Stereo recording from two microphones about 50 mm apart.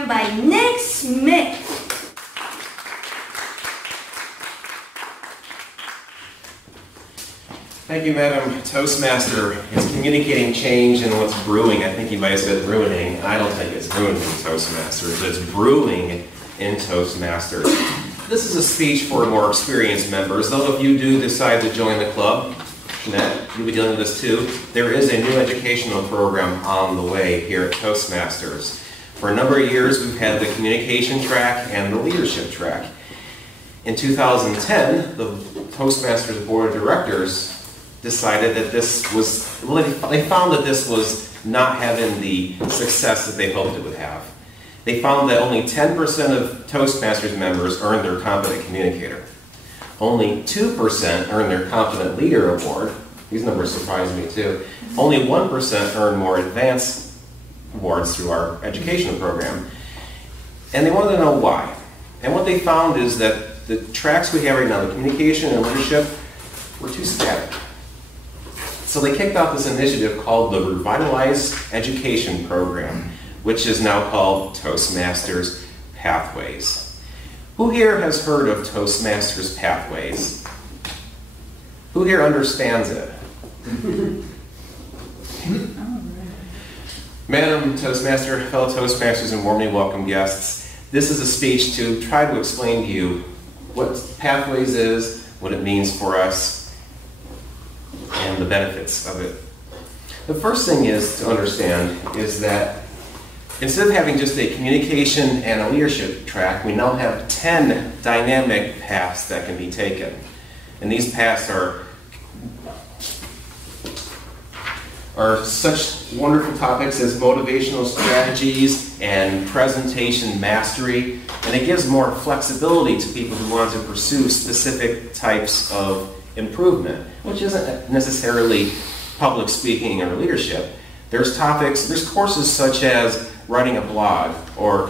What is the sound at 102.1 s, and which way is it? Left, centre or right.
Speech, centre.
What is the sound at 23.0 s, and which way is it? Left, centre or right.
A man's voice, centre.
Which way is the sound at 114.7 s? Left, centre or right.
Centre.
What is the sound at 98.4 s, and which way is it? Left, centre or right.
A man's voice, centre.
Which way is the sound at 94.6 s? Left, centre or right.
Centre.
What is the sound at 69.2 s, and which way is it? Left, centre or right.
A man's voice, centre.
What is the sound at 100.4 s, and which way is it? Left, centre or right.
A man's voice, centre.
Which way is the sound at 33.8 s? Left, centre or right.
Centre.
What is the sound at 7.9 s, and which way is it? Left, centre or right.
Speech, centre.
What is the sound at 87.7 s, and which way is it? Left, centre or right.
A man's voice, centre.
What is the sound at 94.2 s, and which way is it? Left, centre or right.
A man's voice, centre.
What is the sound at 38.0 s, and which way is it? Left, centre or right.
A man's voice, centre.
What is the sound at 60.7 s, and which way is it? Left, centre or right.
Speech, centre.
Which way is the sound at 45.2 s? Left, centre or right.
Centre.